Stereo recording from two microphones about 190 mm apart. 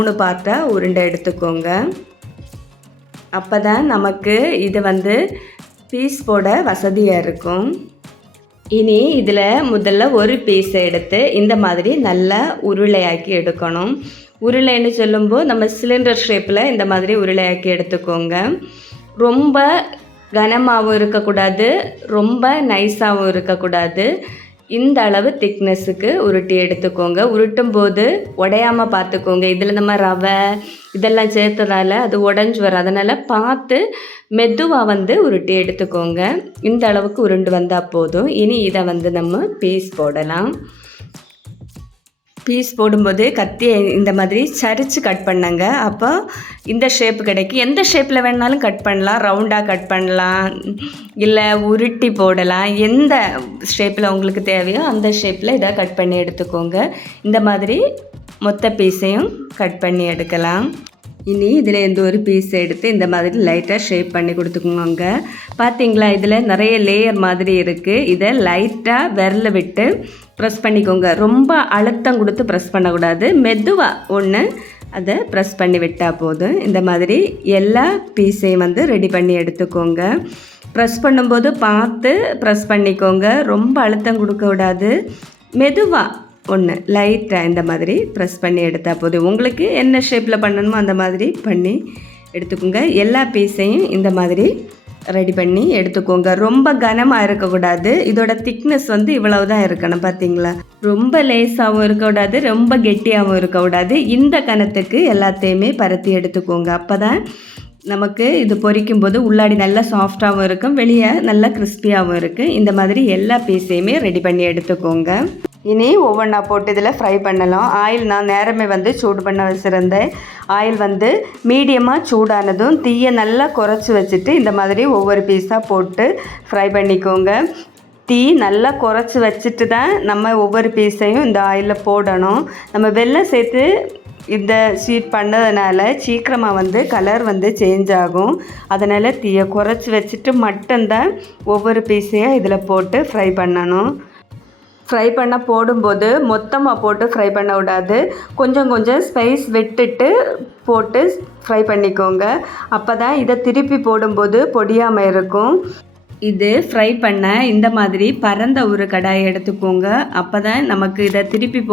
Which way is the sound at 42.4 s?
15° left (ahead or behind).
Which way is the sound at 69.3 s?
Centre (ahead or behind).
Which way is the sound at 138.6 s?
5° left (ahead or behind).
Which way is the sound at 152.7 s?
Centre (ahead or behind).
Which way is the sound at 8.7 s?
15° left (ahead or behind).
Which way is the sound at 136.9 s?
Centre (ahead or behind).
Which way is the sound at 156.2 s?
15° left (ahead or behind).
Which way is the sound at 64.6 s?
Centre (ahead or behind).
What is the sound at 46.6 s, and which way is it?
Speech, 10° left (ahead or behind).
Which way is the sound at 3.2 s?
20° left (ahead or behind).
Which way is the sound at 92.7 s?
10° left (ahead or behind).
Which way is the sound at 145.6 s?
10° right (ahead or behind).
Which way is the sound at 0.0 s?
15° left (ahead or behind).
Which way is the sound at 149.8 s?
30° left (ahead or behind).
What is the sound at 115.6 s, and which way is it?
A woman's voice, 15° left (ahead or behind).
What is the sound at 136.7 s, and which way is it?
A woman's voice, 15° left (ahead or behind).